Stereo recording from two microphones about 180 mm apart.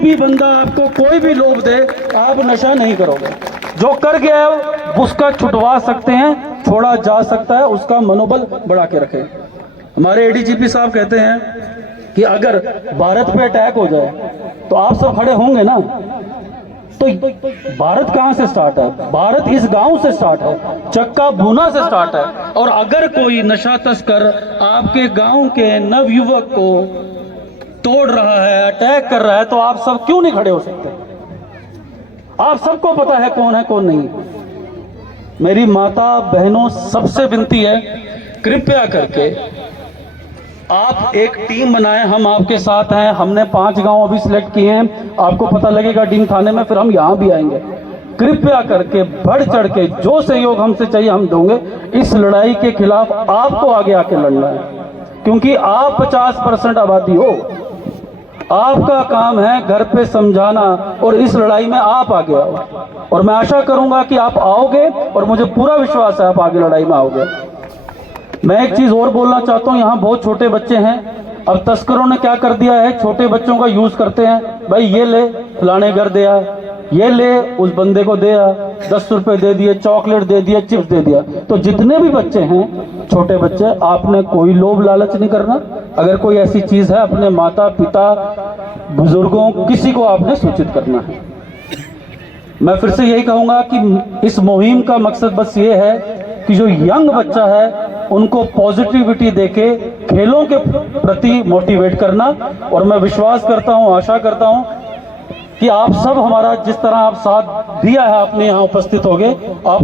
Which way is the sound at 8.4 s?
55° right (ahead or behind).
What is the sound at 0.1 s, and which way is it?
Speech, 55° right (ahead or behind).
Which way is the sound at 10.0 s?
65° right (ahead or behind).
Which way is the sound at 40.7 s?
50° left (ahead or behind).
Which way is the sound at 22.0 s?
Centre (ahead or behind).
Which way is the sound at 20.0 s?
35° right (ahead or behind).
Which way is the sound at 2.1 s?
50° right (ahead or behind).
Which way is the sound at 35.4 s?
35° right (ahead or behind).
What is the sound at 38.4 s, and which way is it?
A man's voice, 50° left (ahead or behind).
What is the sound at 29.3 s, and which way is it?
A man's voice, 10° right (ahead or behind).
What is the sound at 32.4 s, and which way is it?
A man's voice, 35° right (ahead or behind).